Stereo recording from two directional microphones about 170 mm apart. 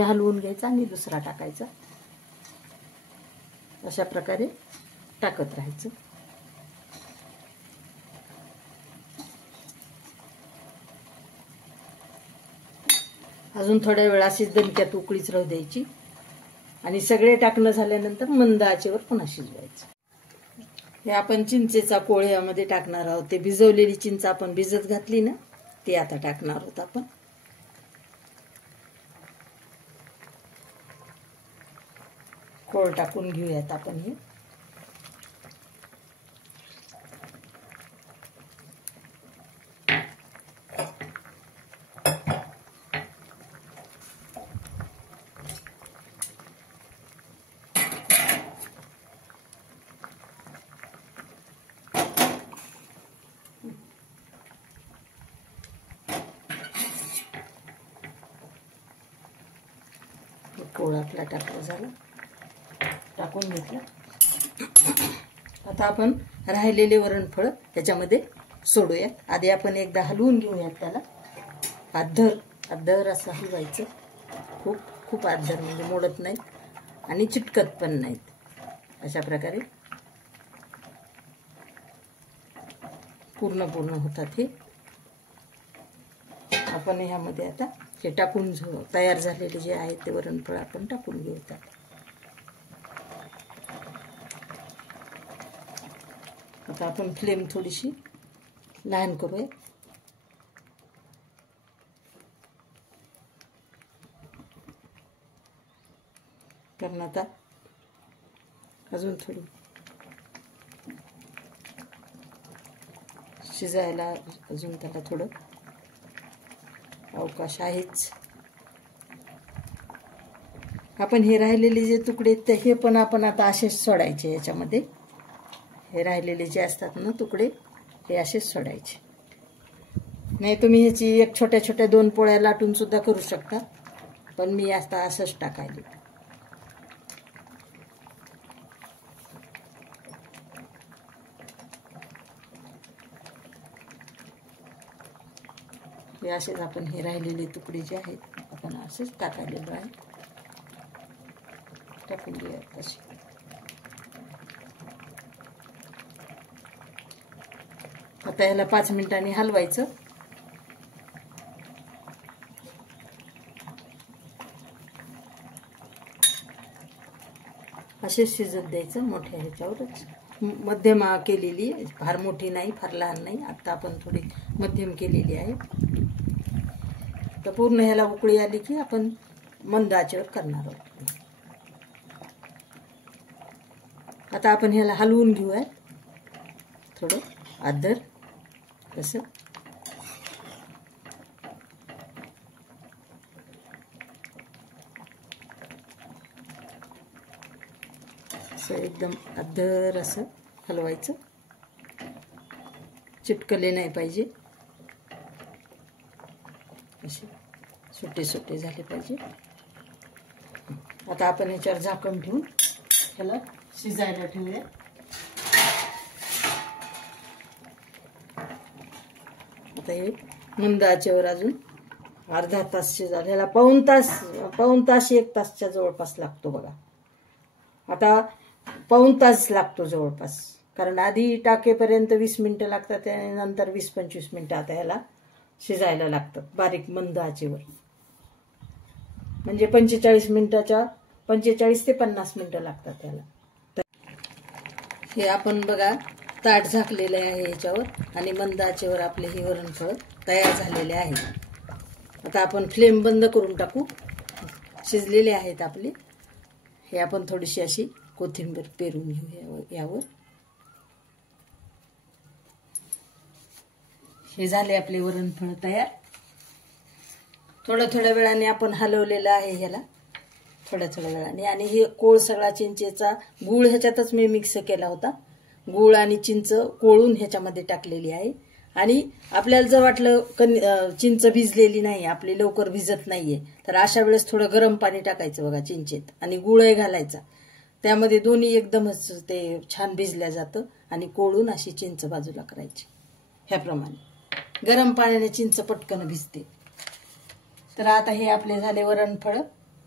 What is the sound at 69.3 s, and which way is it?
Speech, 90° left.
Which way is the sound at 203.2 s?
70° left (ahead or behind).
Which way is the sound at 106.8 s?
70° left (ahead or behind).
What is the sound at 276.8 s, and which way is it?
Speech, 50° left (ahead or behind).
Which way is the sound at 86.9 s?
75° left (ahead or behind).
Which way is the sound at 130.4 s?
70° left (ahead or behind).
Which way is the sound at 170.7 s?
70° left (ahead or behind).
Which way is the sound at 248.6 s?
50° left (ahead or behind).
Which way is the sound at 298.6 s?
65° left (ahead or behind).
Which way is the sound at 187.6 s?
70° left (ahead or behind).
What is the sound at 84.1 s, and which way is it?
Speech, 75° left (ahead or behind).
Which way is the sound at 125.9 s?
90° left.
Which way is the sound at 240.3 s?
40° left (ahead or behind).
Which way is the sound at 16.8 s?
40° left (ahead or behind).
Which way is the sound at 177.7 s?
70° left (ahead or behind).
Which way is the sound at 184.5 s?
70° left (ahead or behind).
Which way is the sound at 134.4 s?
60° left (ahead or behind).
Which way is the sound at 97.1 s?
65° left (ahead or behind).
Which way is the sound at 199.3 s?
75° left (ahead or behind).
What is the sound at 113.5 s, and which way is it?
Speech, 70° left (ahead or behind).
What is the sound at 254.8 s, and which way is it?
Speech, 50° left (ahead or behind).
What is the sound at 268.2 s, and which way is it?
Speech, 50° left (ahead or behind).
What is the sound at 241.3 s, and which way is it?
Speech, 50° left (ahead or behind).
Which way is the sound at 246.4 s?
50° left (ahead or behind).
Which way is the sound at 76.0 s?
80° left.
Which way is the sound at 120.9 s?
65° left (ahead or behind).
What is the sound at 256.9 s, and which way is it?
Speech, 50° left (ahead or behind).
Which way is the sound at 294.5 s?
45° left (ahead or behind).